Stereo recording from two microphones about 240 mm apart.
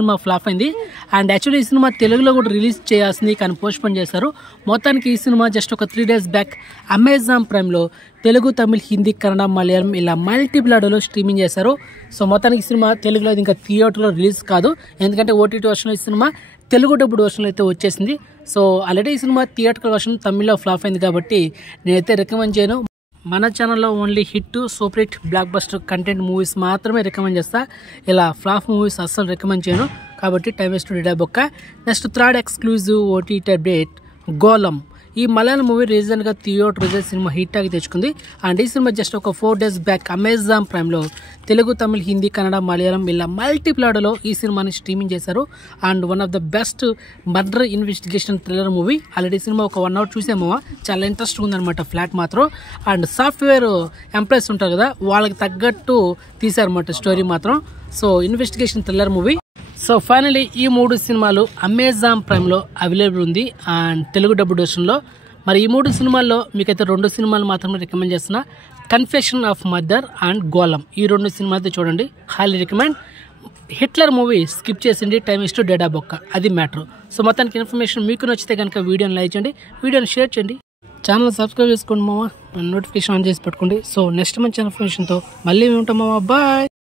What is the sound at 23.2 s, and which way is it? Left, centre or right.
Speech, right.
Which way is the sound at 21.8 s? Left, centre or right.
Centre.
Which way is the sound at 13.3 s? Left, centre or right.
Centre.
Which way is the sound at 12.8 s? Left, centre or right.
Left.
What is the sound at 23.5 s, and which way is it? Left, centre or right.
Speech, centre.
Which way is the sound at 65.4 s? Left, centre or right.
Centre.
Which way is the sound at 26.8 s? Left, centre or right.
Left.